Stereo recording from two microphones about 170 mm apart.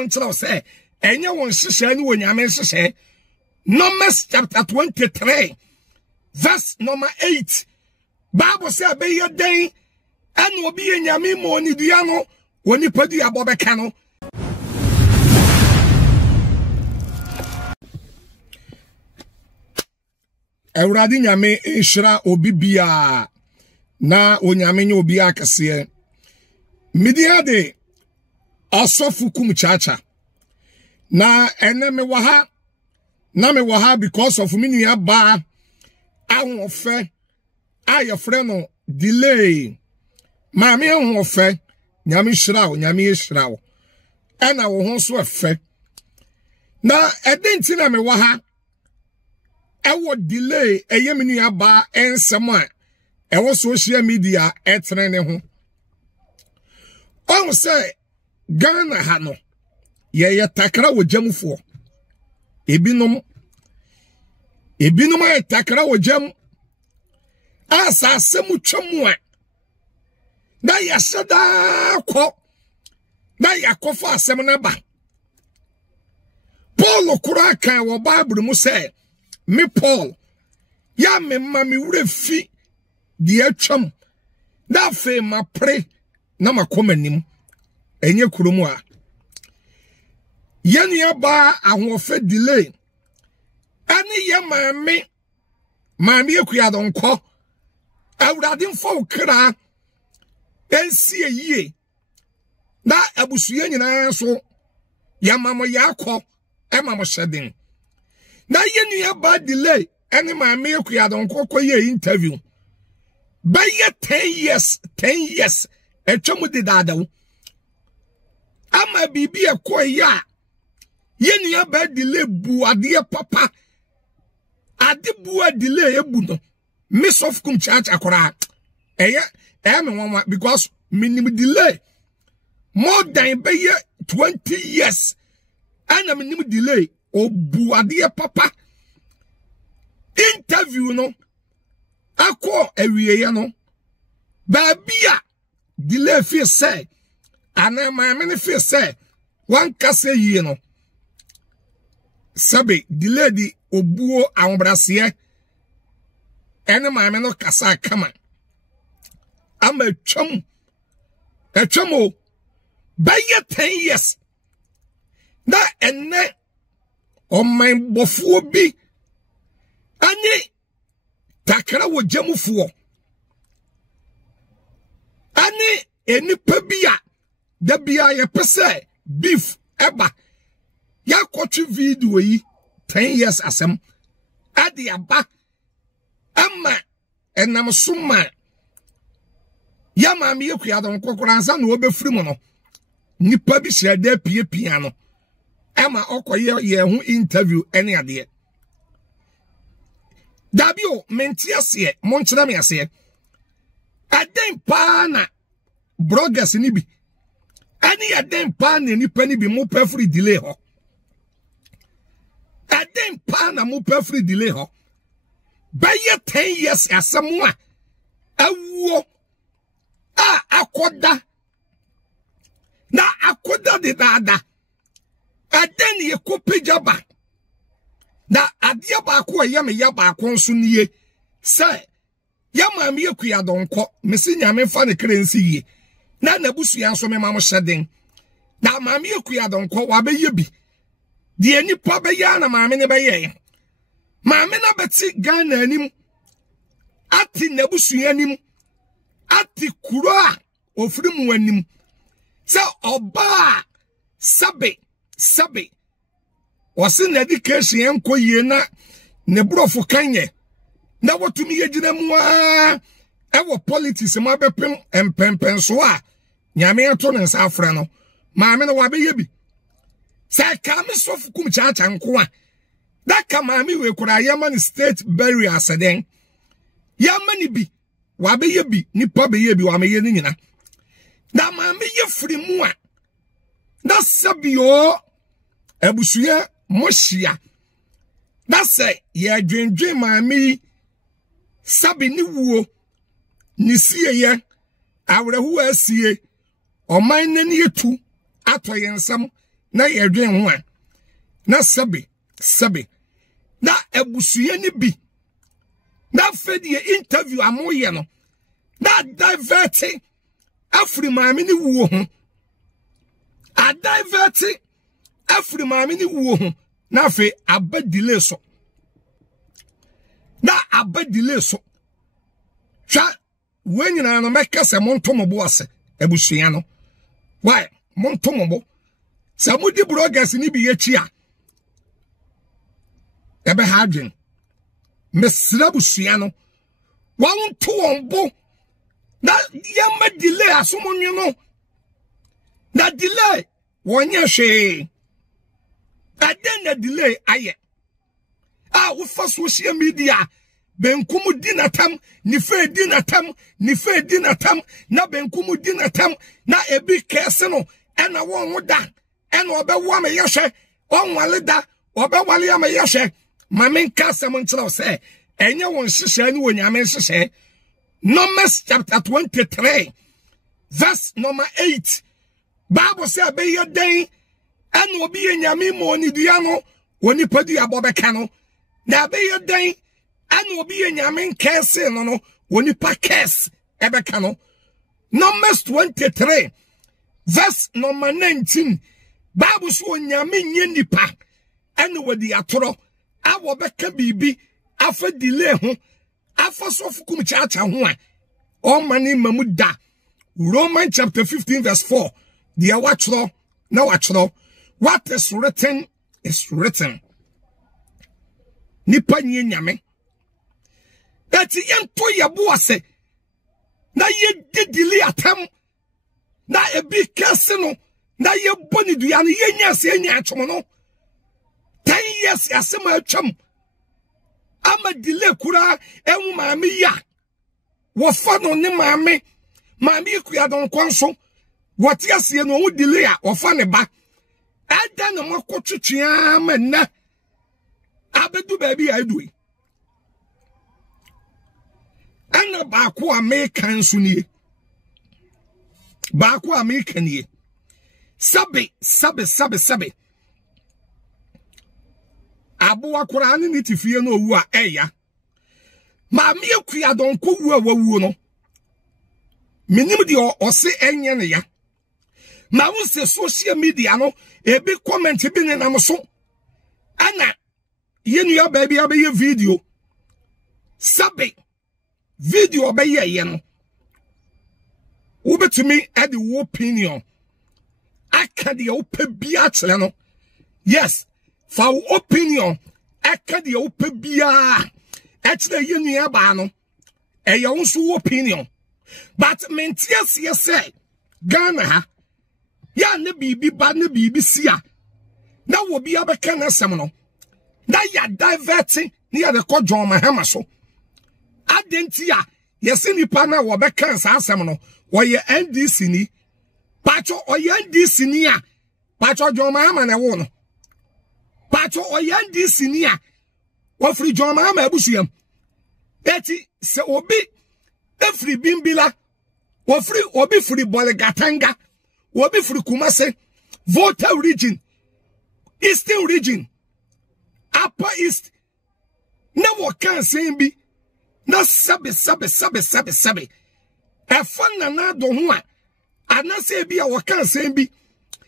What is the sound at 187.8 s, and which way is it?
Speech, 65° right (ahead or behind).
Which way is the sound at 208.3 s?
65° right (ahead or behind).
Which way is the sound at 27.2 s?
60° right (ahead or behind).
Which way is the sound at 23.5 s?
60° right (ahead or behind).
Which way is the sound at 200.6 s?
65° right (ahead or behind).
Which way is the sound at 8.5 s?
65° right (ahead or behind).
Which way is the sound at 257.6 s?
65° right (ahead or behind).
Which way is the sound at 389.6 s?
65° right (ahead or behind).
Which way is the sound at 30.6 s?
60° right (ahead or behind).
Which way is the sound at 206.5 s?
65° right (ahead or behind).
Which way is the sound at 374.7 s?
65° right (ahead or behind).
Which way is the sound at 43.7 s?
60° right (ahead or behind).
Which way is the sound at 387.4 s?
65° right (ahead or behind).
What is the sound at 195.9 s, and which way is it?
Speech, 65° right (ahead or behind).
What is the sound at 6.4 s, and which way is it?
Speech, 65° right (ahead or behind).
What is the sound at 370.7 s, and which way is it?
Speech, 65° right (ahead or behind).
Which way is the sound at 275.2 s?
60° right (ahead or behind).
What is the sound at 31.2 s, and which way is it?
Speech, 60° right (ahead or behind).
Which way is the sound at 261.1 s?
65° right (ahead or behind).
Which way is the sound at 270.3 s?
65° right (ahead or behind).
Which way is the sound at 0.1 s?
65° right (ahead or behind).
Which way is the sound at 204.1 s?
65° right (ahead or behind).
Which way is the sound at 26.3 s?
60° right (ahead or behind).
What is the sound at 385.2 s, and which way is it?
A man's voice, 65° right (ahead or behind).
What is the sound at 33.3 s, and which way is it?
Speech, 60° right (ahead or behind).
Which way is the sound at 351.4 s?
60° right (ahead or behind).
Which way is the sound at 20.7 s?
60° right (ahead or behind).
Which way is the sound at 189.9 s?
65° right (ahead or behind).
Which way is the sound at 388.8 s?
65° right (ahead or behind).